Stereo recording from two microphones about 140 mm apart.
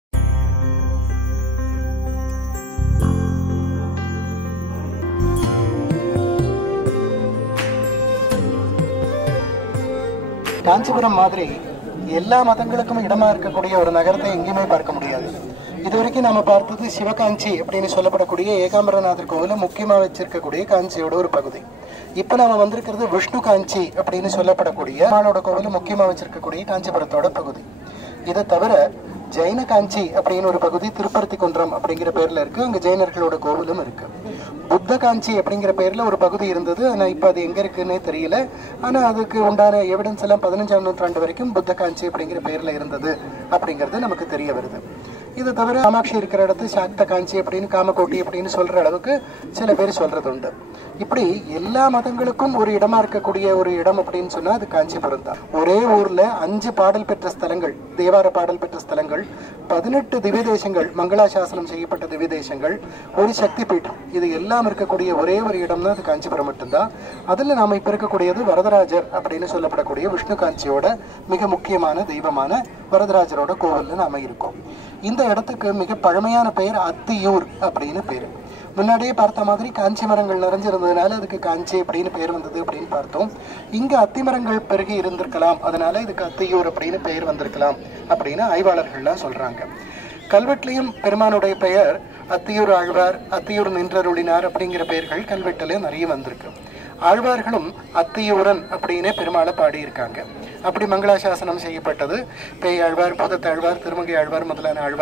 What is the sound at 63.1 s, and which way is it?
A man's voice, 15° right (ahead or behind).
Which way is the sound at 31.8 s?
30° right (ahead or behind).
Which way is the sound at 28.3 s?
35° right (ahead or behind).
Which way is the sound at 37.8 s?
35° right (ahead or behind).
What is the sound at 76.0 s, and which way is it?
A man's voice, 20° right (ahead or behind).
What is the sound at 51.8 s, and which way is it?
Speech, 15° right (ahead or behind).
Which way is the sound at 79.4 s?
40° right (ahead or behind).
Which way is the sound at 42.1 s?
25° right (ahead or behind).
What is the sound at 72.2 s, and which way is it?
A man's voice, 25° right (ahead or behind).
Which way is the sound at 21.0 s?
40° right (ahead or behind).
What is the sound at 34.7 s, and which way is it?
Speech, 20° right (ahead or behind).